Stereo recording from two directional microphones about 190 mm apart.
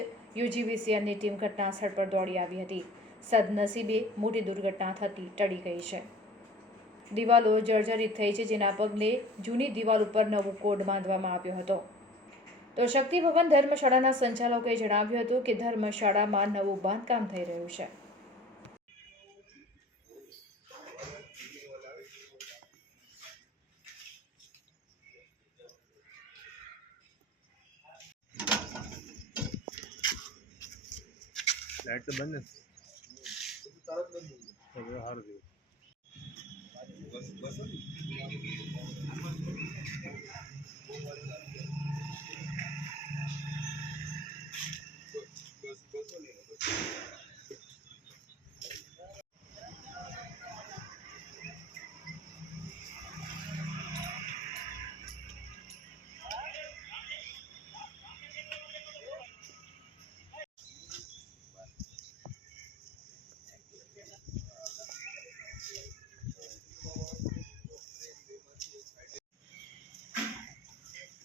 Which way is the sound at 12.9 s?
30° right (ahead or behind).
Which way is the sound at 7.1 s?
30° right (ahead or behind).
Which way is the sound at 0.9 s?
30° right (ahead or behind).